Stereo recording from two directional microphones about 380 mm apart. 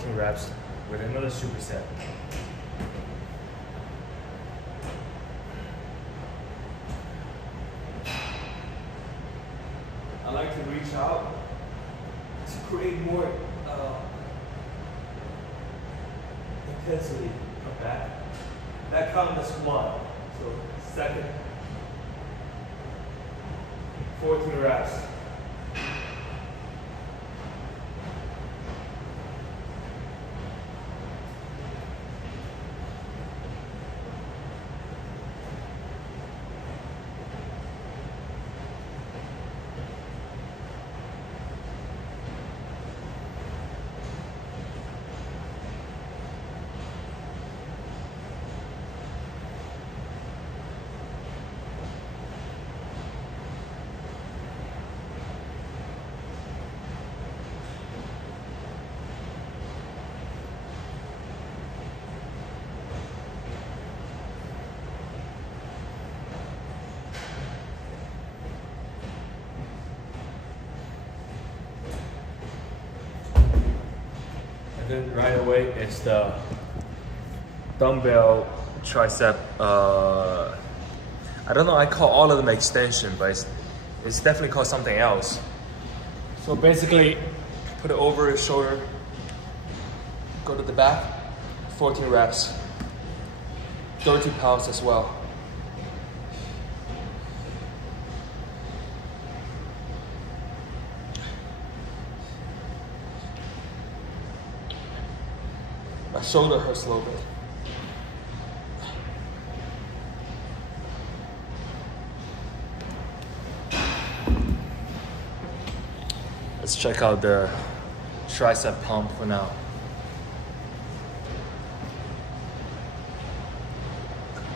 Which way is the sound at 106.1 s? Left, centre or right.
Centre.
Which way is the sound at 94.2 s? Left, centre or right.
Centre.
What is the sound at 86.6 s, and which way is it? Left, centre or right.
A man's voice, centre.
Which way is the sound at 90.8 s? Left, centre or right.
Centre.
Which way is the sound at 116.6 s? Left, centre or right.
Centre.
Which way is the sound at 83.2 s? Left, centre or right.
Centre.